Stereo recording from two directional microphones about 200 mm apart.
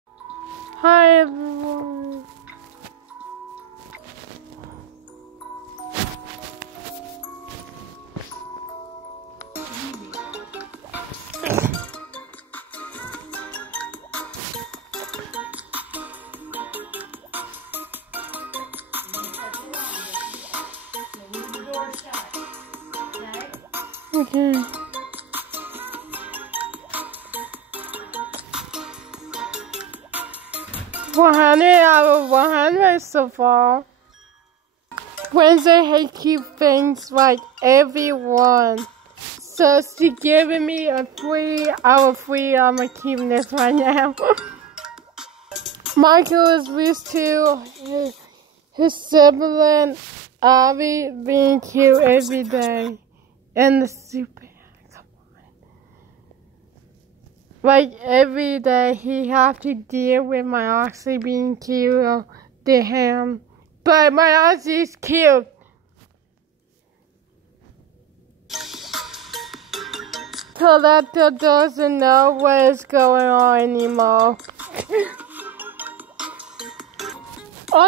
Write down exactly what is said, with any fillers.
Hi everyone. Okay. One out of one hundred so far. Wednesday, hey, keep things like everyone. So she's giving me a free out of free. I'm gonna keep this right now. Michael is used to his, his sibling Abby being cute every day. And the super, come on. Like every day he have to deal with my Oxy being cute to him. But my Oxy's cute. Coletta doesn't know what is going on anymore.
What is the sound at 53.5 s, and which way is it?
Female singing, 15° right (ahead or behind).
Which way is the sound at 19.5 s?
10° right (ahead or behind).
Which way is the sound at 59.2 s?
35° right (ahead or behind).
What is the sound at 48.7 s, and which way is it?
Speech, 25° right (ahead or behind).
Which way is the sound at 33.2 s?
40° right (ahead or behind).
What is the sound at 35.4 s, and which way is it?
A woman's voice, 20° right (ahead or behind).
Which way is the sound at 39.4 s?
15° right (ahead or behind).